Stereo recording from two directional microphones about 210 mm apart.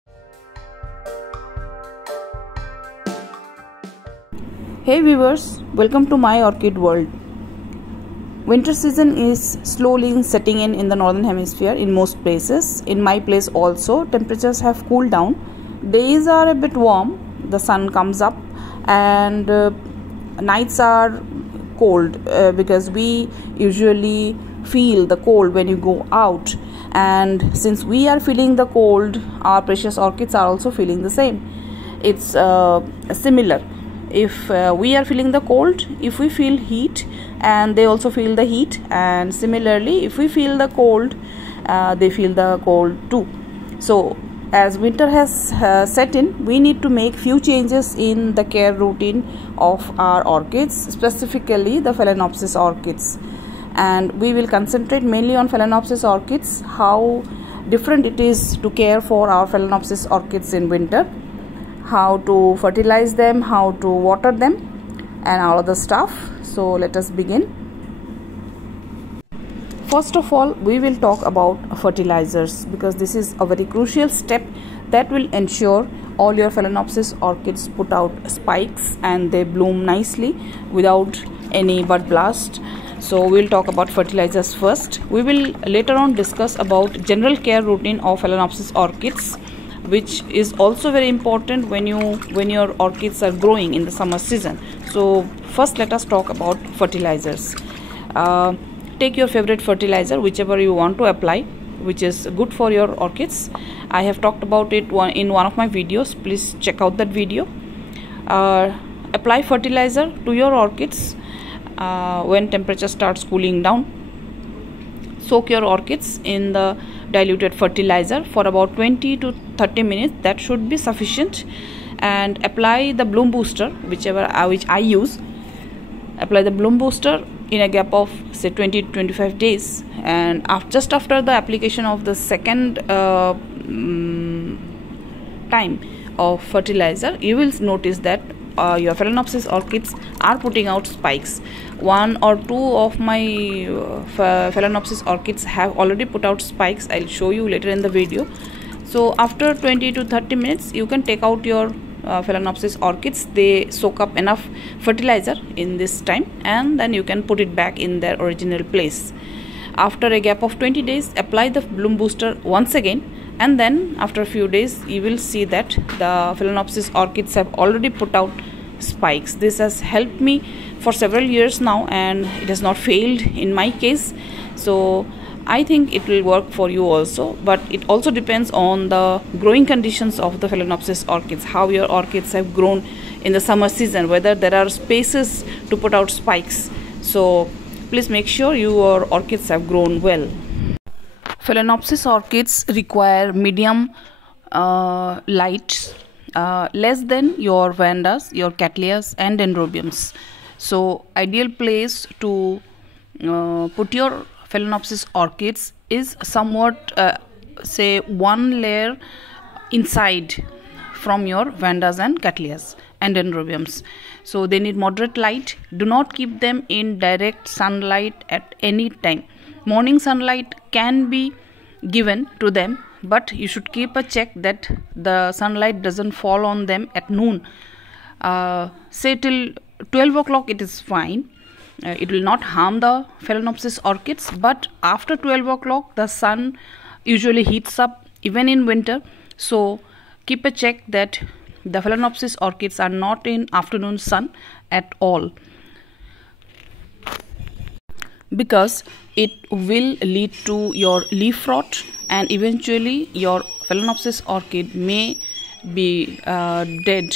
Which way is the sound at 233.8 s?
5° left (ahead or behind).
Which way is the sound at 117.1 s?
5° right (ahead or behind).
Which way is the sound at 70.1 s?
15° left (ahead or behind).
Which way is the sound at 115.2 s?
5° right (ahead or behind).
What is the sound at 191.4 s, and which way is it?
A woman's voice, 25° left (ahead or behind).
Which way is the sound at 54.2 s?
15° left (ahead or behind).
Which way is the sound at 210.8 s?
5° left (ahead or behind).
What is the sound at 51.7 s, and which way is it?
A woman's voice, 10° left (ahead or behind).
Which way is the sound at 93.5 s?
5° left (ahead or behind).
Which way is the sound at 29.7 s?
20° right (ahead or behind).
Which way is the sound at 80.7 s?
Centre (ahead or behind).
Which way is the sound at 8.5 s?
15° left (ahead or behind).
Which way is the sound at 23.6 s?
10° left (ahead or behind).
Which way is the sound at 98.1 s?
10° left (ahead or behind).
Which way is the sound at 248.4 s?
5° left (ahead or behind).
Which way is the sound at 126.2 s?
5° right (ahead or behind).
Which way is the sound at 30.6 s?
10° left (ahead or behind).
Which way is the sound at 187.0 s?
Centre (ahead or behind).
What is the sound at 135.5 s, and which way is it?
Speech, 10° left (ahead or behind).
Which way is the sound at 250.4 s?
5° right (ahead or behind).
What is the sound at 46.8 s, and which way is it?
A woman's voice, 10° left (ahead or behind).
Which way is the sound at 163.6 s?
Centre (ahead or behind).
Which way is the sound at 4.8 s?
20° left (ahead or behind).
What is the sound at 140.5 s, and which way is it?
A woman's voice, centre (ahead or behind).